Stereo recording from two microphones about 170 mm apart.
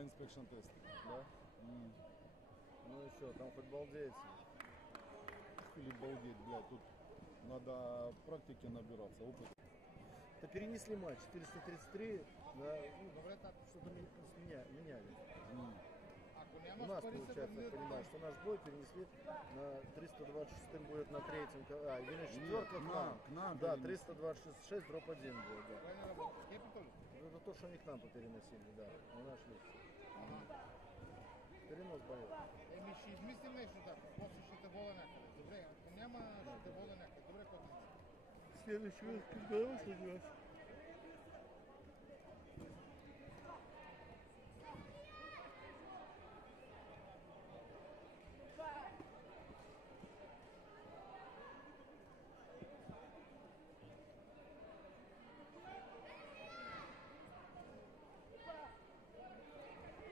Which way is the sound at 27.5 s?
Centre (ahead or behind).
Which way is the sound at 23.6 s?
Centre (ahead or behind).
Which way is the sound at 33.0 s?
65° left (ahead or behind).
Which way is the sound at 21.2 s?
Centre (ahead or behind).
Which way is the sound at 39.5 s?
5° right (ahead or behind).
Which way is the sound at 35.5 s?
65° left (ahead or behind).